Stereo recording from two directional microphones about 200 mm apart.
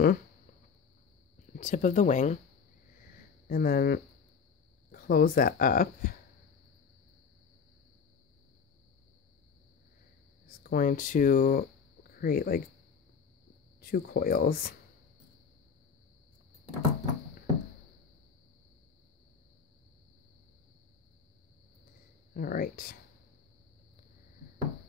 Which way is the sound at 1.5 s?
40° left (ahead or behind).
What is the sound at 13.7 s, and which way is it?
Speech, 50° left (ahead or behind).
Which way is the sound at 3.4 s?
45° left (ahead or behind).